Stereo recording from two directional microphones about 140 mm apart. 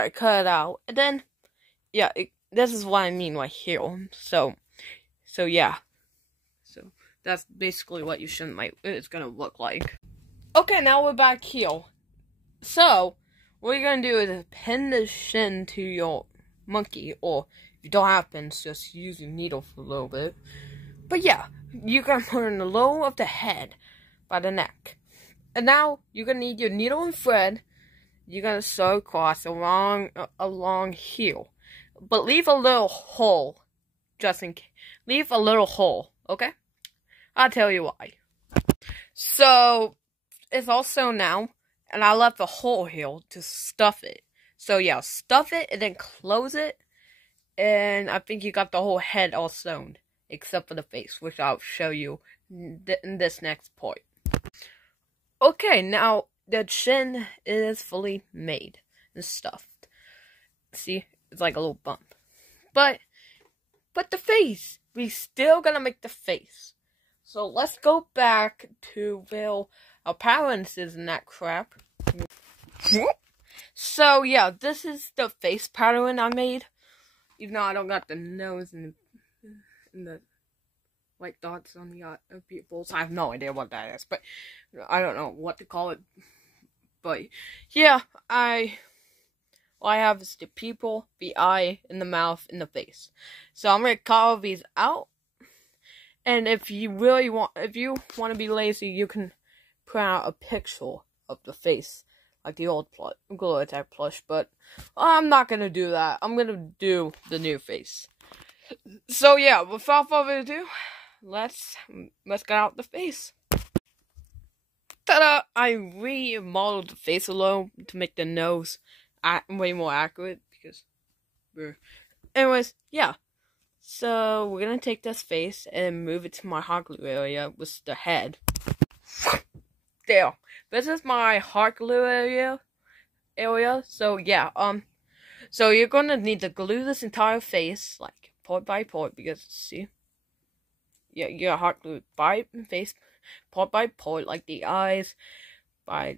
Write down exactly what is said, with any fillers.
I cut it out, and then, yeah, it, this is what I mean right here. So, so yeah, so that's basically what you should like. It's gonna look like. Okay, now we're back here. So, what you're gonna do is pin the shin to your monkey, or if you don't have pins, just use your needle for a little bit. But yeah, you're gonna put in the low of the head by the neck. And now, you're gonna need your needle and thread. You're gonna sew across along, uh, along here. But leave a little hole, just in case. Leave a little hole, okay? I'll tell you why. So, it's all sewn now, and I left a hole here to stuff it. So yeah, stuff it, and then close it, and I think you got the whole head all sewn, except for the face, which I'll show you in this next part. Okay, now the chin is fully made and stuffed. See, it's like a little bump. But, but the face, we still gonna make the face. So let's go back to where our parents is and that crap. So yeah, this is the face pattern I made. Even though I don't got the nose and the, and the white dots on the uh, people's. I have no idea what that is, but I don't know what to call it. But yeah, I all I have is the people, the eye, and the mouth, and the face. So I'm gonna carve these out. And if you really want, if you want to be lazy, you can print out a picture of the face, like the old plot, Glow Attack plush. But I'm not gonna do that. I'm gonna do the new face. So yeah, without further ado, let's let's get out the face. Ta-da! I remodeled the face a little to make the nose way more accurate because we're. Anyways, yeah. So we're gonna take this face and move it to my hot glue area with the head. There. This is my hot glue area. Area. So yeah. Um. So you're gonna need to glue this entire face like part by part because see. Yeah, you gotta hot glue by face part by part like the eyes, by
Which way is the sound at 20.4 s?
15° left (ahead or behind).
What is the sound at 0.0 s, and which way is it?
Speech, 20° left (ahead or behind).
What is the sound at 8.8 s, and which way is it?
Speech, centre (ahead or behind).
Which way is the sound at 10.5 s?
45° left (ahead or behind).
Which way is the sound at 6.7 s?
Centre (ahead or behind).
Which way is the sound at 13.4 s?
20° left (ahead or behind).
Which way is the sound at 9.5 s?
15° left (ahead or behind).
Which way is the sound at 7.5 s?
25° left (ahead or behind).